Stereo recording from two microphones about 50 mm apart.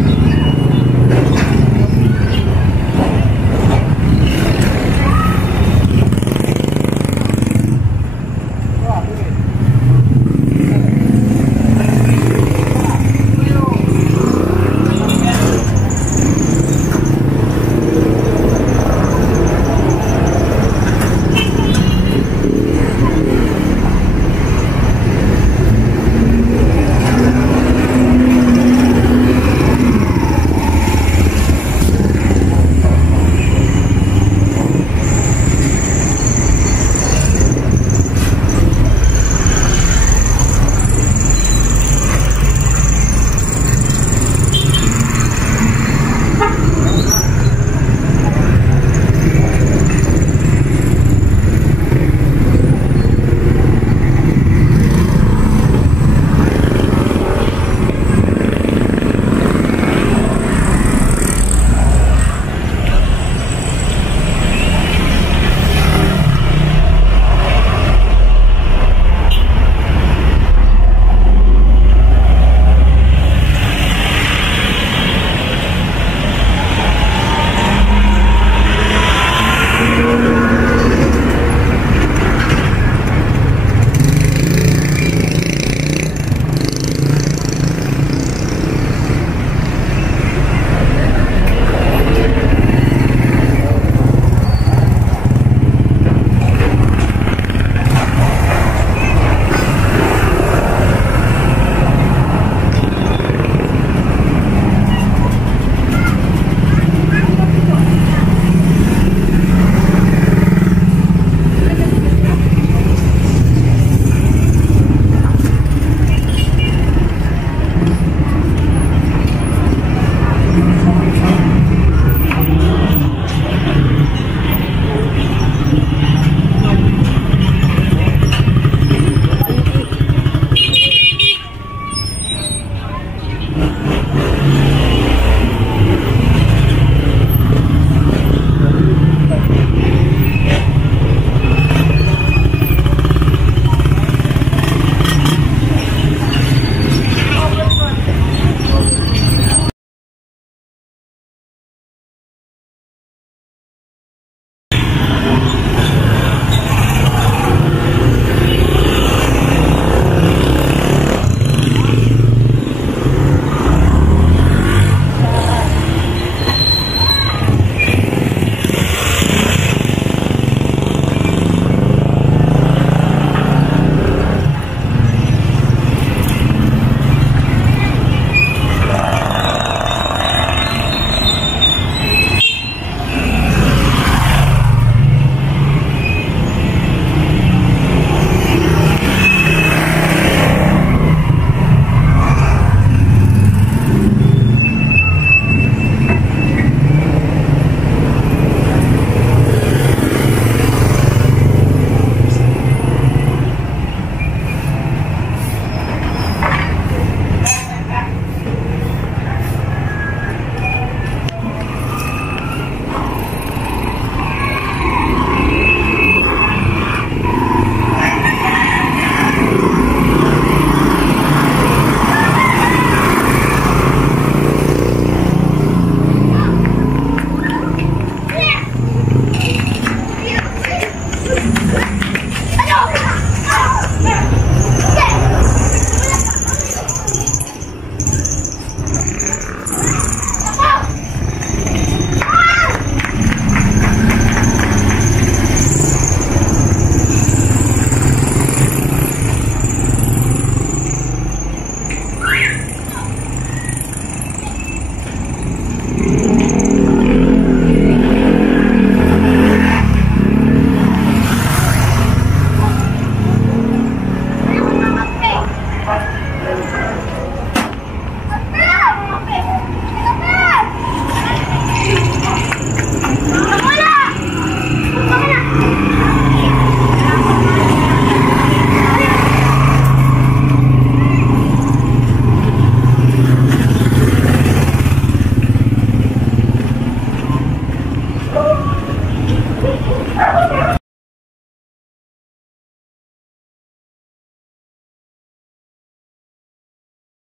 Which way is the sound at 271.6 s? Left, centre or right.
Centre.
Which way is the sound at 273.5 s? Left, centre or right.
Centre.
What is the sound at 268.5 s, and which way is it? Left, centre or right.
Children playing, centre.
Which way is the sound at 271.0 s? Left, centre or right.
Centre.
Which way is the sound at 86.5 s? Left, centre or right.
Centre.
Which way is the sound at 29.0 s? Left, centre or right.
Centre.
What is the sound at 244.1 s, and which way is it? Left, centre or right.
Rail transport, centre.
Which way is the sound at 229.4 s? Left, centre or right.
Left.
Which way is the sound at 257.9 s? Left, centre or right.
Centre.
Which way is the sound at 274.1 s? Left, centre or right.
Centre.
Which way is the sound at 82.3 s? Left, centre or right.
Centre.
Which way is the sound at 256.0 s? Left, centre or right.
Centre.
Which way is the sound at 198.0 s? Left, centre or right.
Centre.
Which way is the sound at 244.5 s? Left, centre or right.
Centre.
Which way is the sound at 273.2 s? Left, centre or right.
Centre.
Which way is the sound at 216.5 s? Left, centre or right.
Centre.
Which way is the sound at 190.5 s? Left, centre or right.
Centre.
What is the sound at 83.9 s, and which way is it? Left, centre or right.
Vehicle, centre.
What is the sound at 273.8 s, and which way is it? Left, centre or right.
Wild animals, centre.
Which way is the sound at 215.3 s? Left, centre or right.
Centre.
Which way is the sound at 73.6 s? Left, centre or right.
Centre.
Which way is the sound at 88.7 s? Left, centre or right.
Centre.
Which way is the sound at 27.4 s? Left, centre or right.
Centre.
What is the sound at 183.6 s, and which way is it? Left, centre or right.
Vehicle, centre.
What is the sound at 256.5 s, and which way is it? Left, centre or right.
Wild animals, centre.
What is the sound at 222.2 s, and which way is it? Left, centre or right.
Chicken, centre.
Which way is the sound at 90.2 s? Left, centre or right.
Centre.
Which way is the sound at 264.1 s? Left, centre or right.
Centre.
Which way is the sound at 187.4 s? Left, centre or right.
Centre.